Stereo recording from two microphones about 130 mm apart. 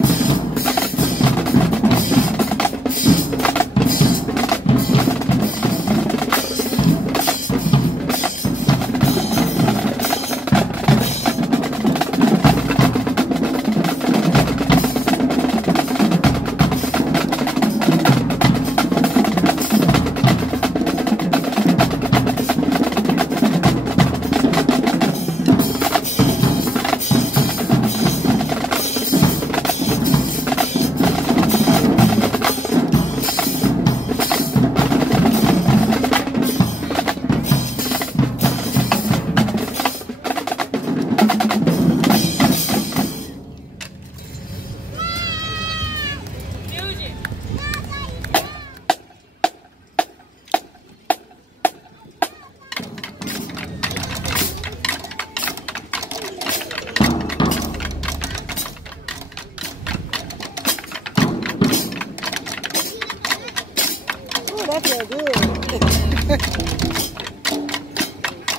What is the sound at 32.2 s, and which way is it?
Percussion, 5° left (ahead or behind).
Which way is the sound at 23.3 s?
Centre (ahead or behind).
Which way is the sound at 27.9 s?
60° left (ahead or behind).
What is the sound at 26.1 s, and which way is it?
Music, 70° left (ahead or behind).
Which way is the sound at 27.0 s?
65° left (ahead or behind).